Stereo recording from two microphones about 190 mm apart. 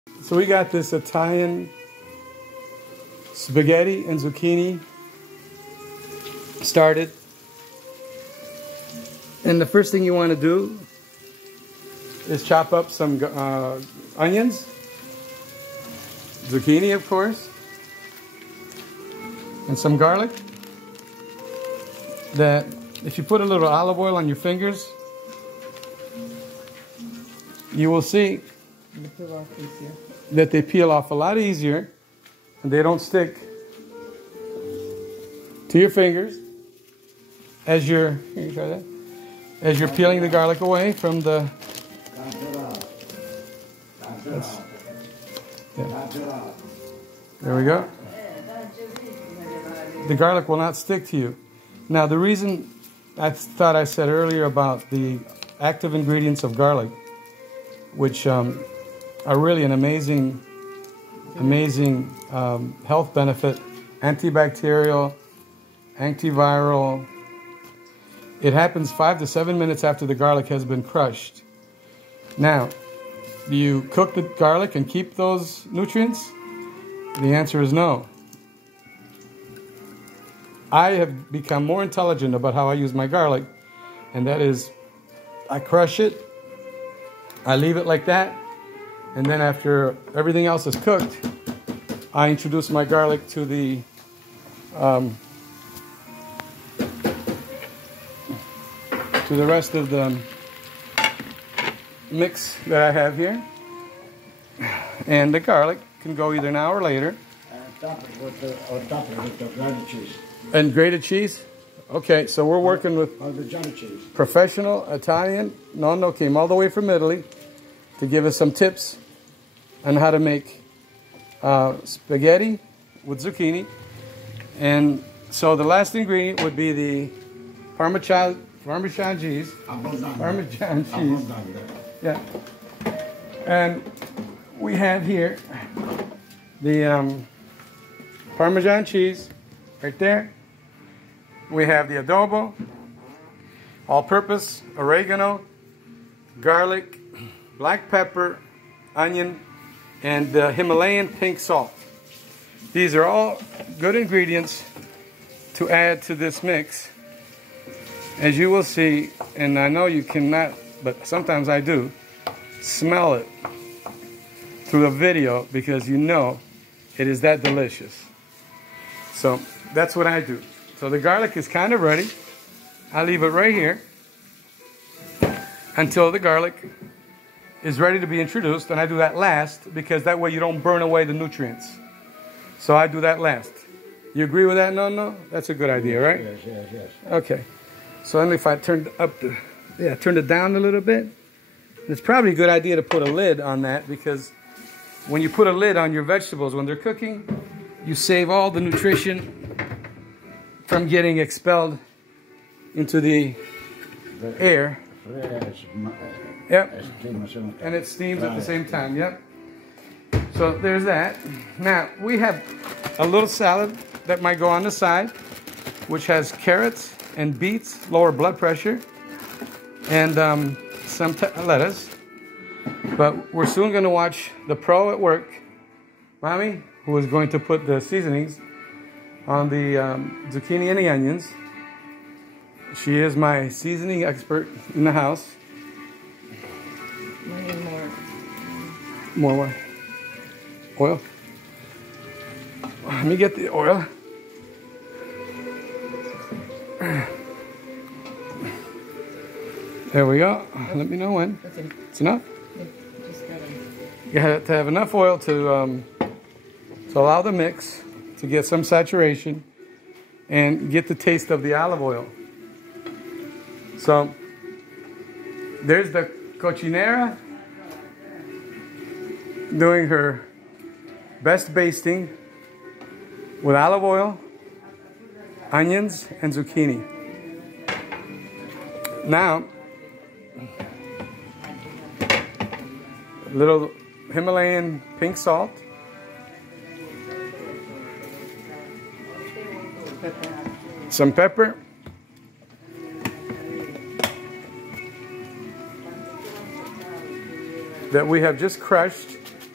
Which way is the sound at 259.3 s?
35° right (ahead or behind).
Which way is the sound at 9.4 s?
20° left (ahead or behind).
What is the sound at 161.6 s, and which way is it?
Speech, 55° right (ahead or behind).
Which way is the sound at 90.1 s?
25° right (ahead or behind).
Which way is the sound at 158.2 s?
50° right (ahead or behind).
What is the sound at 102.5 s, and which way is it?
Speech, 20° right (ahead or behind).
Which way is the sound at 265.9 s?
20° left (ahead or behind).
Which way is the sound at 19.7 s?
25° right (ahead or behind).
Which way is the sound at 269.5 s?
20° right (ahead or behind).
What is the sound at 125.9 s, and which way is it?
Speech, 30° right (ahead or behind).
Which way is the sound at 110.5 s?
10° right (ahead or behind).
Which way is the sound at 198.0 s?
Centre (ahead or behind).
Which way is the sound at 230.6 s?
25° right (ahead or behind).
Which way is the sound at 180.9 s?
30° right (ahead or behind).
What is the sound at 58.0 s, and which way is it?
Speech, 25° right (ahead or behind).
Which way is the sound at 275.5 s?
25° right (ahead or behind).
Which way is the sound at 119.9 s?
25° right (ahead or behind).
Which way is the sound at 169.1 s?
20° right (ahead or behind).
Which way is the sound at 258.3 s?
45° right (ahead or behind).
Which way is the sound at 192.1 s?
25° right (ahead or behind).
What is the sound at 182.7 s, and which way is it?
A man's voice, 20° right (ahead or behind).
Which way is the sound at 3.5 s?
30° right (ahead or behind).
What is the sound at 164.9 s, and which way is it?
Speech, 55° right (ahead or behind).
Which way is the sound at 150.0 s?
5° left (ahead or behind).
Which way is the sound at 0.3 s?
20° right (ahead or behind).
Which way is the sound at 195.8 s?
10° right (ahead or behind).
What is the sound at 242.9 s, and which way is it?
Speech, 35° right (ahead or behind).